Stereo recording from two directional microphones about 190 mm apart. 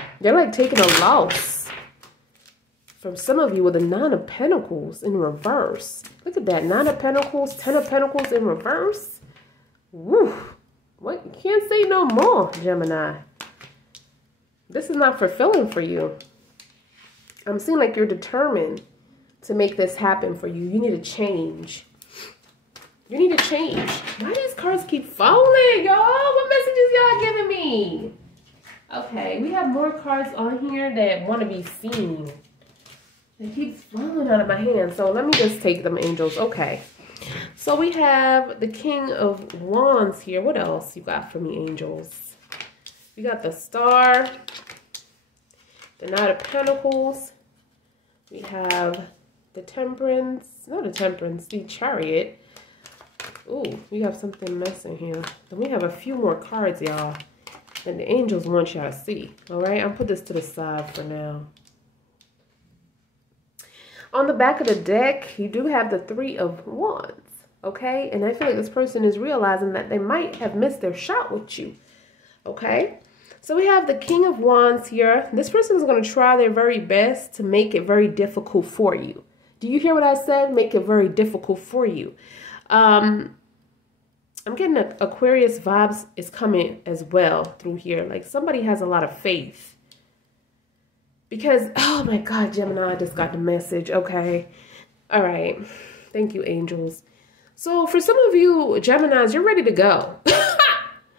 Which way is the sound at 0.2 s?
20° left (ahead or behind).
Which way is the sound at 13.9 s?
5° right (ahead or behind).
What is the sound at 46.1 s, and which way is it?
Speech, 40° left (ahead or behind).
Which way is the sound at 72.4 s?
40° left (ahead or behind).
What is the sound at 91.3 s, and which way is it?
A woman's voice, 40° left (ahead or behind).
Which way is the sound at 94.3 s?
35° left (ahead or behind).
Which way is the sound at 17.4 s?
20° left (ahead or behind).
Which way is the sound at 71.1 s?
20° left (ahead or behind).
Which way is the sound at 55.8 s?
35° left (ahead or behind).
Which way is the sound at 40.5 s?
45° left (ahead or behind).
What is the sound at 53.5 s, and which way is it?
Speech, 30° left (ahead or behind).